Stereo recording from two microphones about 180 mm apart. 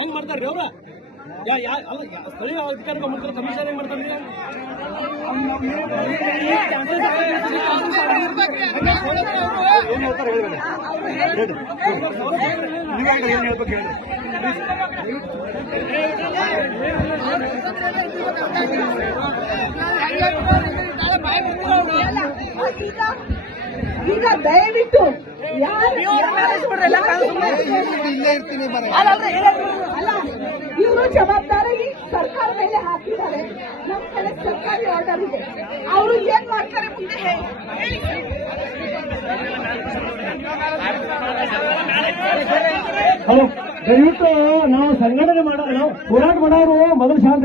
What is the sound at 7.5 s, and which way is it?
Speech, 35° right (ahead or behind).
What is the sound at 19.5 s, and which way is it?
Speech, 45° left (ahead or behind).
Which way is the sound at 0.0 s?
30° left (ahead or behind).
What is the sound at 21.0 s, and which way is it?
Speech, 40° right (ahead or behind).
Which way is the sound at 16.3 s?
45° left (ahead or behind).